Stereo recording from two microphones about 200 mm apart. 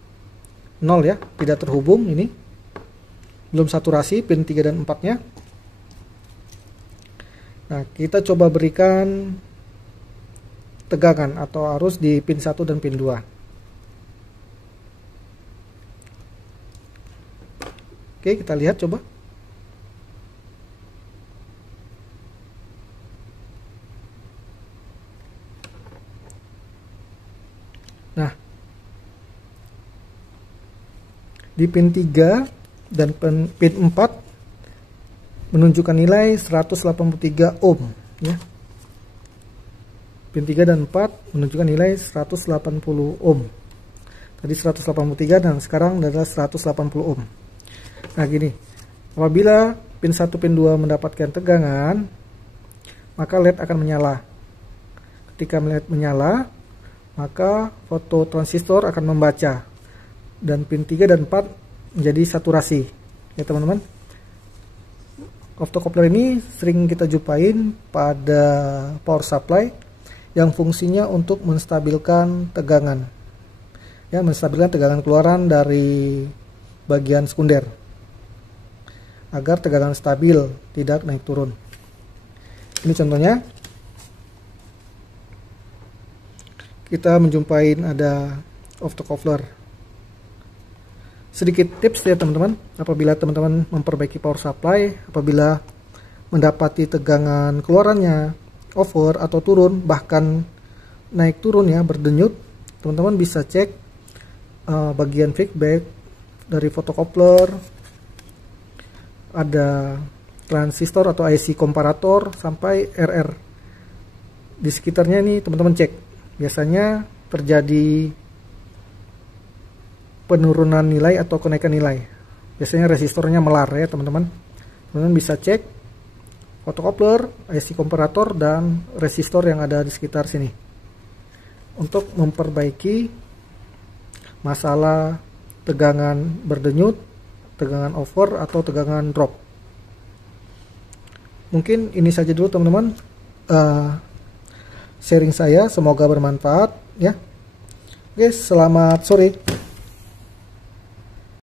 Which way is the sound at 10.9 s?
5° left (ahead or behind).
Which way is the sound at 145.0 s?
25° left (ahead or behind).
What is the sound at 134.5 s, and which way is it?
Speech, 10° left (ahead or behind).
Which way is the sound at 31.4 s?
15° left (ahead or behind).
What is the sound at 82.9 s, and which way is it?
Speech, 15° left (ahead or behind).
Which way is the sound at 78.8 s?
20° left (ahead or behind).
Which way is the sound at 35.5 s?
10° left (ahead or behind).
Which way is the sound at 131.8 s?
10° left (ahead or behind).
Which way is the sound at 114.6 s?
10° left (ahead or behind).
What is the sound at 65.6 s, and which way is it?
Speech, 10° left (ahead or behind).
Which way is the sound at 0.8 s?
Centre (ahead or behind).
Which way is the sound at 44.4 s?
10° left (ahead or behind).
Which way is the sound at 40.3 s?
10° left (ahead or behind).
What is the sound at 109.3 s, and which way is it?
Speech, 10° left (ahead or behind).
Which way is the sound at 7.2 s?
5° left (ahead or behind).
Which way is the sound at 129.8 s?
10° left (ahead or behind).